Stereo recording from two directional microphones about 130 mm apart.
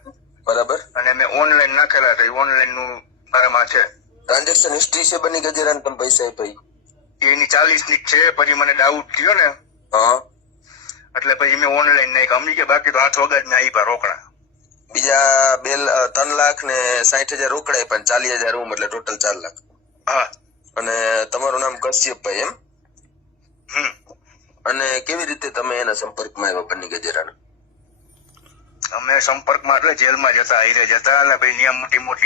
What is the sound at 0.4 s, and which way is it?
Radio, 30° left (ahead or behind).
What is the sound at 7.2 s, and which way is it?
A man's voice, 35° left (ahead or behind).